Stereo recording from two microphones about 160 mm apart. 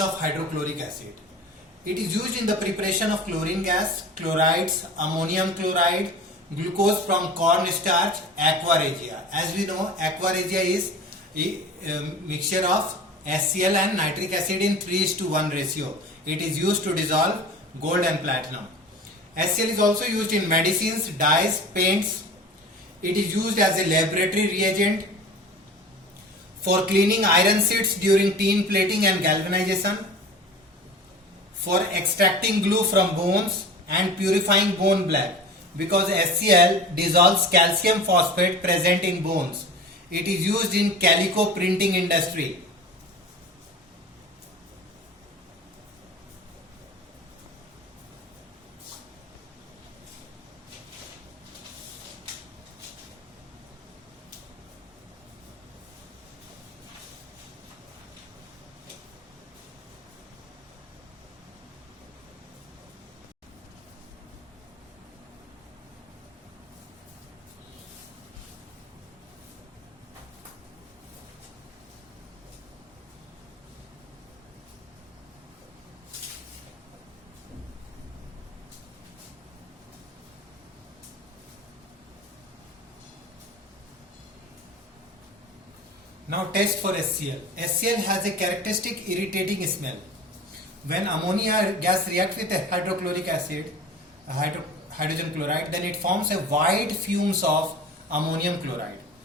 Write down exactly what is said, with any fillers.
of hydrochloric acid. It is used in the preparation of chlorine gas, chlorides, ammonium chloride, glucose from corn starch, aqua regia. As we know, aqua regia is a um, mixture of HCl and nitric acid in three is to one ratio. It is used to dissolve gold and platinum. HCl is also used in medicines, dyes, paints. It is used as a laboratory reagent for cleaning iron sheets during tin plating and galvanization, for extracting glue from bones and purifying bone black, because HCl dissolves calcium phosphate present in bones. It is used in calico printing industry. Now test for HCl. HCl has a characteristic irritating smell. When ammonia gas reacts with a hydrochloric acid, a hydro, hydrogen chloride, then it forms a white fumes of ammonium chloride.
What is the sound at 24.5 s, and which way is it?
Speech, 60° right (ahead or behind).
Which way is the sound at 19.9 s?
60° right (ahead or behind).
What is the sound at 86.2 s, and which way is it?
A man's voice, 70° right (ahead or behind).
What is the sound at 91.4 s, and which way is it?
A man's voice, 65° right (ahead or behind).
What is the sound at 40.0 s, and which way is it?
Speech, 75° right (ahead or behind).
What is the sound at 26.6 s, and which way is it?
Speech, 75° right (ahead or behind).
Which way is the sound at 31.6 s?
75° right (ahead or behind).